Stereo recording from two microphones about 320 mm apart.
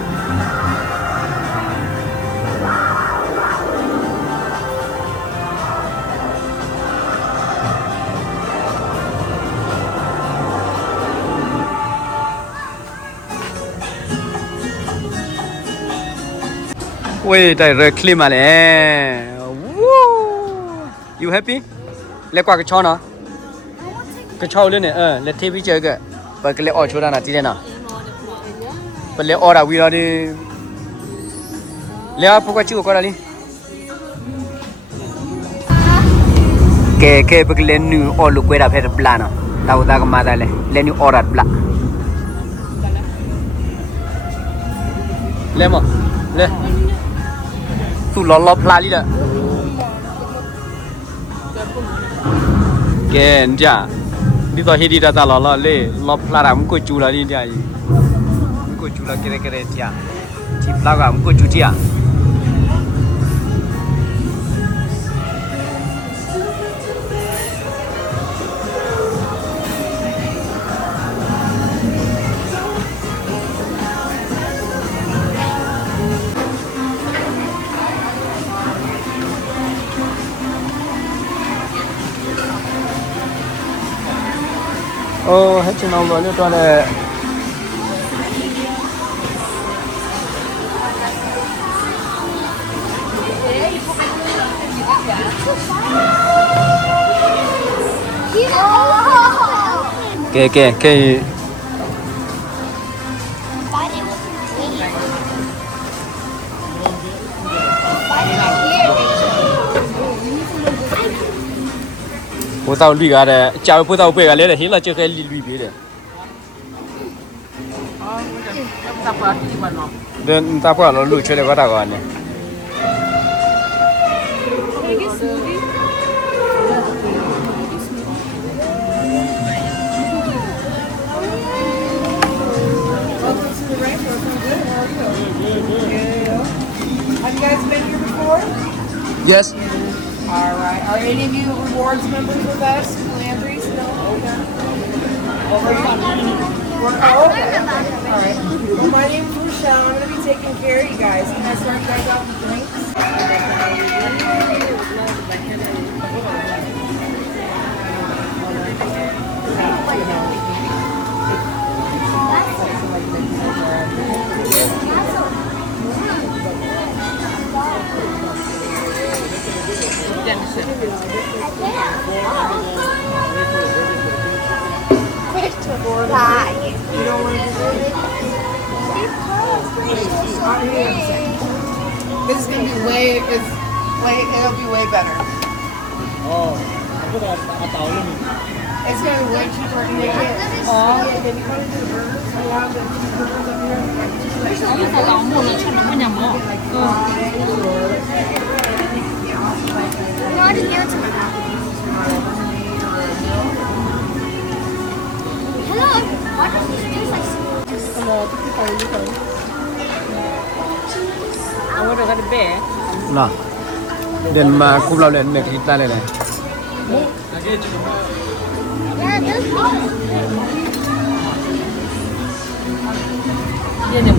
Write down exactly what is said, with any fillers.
Wait, I clean my land. Woo! You happy? Let's go to China. Cái cháu lên này, ờ, let's take picture cái, và cái let's ở chỗ đó là gì đấy nào? Và let's ở đâu vậy đi? Let's phụ cái chú có ra đi. Cái cái bậc let's new ở lúc quay ra phải plan nào? Tao ta có mà đây, let's new ở ra plan. Let's mà, let's. Tu lo lo plan đi đó. Cái nha. Đi tao đi ra ta lo lo le lo pla ra mko chu la đi dia gì mko chu la kere kere tia chi pla ga mko chu tia Oh, hết chuyện nào rồi nữa toàn là cái cái cái bố tao lùi cả đấy, cháu bố tao bê cả lấy đấy, hết là chưa cái lùi bê đấy. Đến ta qua nó lùi chơi được có đâu còn này. Have you guys been here before? Yes. All right. Are any of you rewards members with us? Landry's? No. Okay. Over here. Oh, okay. All right. Well, my name is Rochelle. I'm going to be taking care of you guys. Can I start you guys off with drinks? You don't want to do it? This is going to be way, it's way, it'll be way better. Oh, it's going to be way cheaper to make it. Oh, yeah, then you want to do the burgers? So you have the burgers up here. No, I didn't answer my mouth. Hello, why does this taste like I want to go to bed. No. Then ma cũng lâu lên mẹ kita lên này. Yeah,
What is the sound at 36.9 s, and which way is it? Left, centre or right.
Speech, centre.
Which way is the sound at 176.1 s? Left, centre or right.
Centre.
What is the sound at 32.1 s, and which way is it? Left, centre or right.
Speech, centre.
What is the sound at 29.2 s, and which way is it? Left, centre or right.
Speech, centre.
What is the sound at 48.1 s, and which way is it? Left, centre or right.
Speech, centre.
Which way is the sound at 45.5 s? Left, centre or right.
Centre.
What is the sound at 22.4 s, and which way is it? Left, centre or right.
Speech, centre.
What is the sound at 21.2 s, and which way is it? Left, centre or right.
Speech, centre.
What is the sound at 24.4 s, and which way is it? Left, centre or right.
Speech, centre.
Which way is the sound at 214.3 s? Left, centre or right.
Centre.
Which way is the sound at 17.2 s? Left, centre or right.
Centre.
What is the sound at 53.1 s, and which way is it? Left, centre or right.
Speech, centre.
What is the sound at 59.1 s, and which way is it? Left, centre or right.
Speech, centre.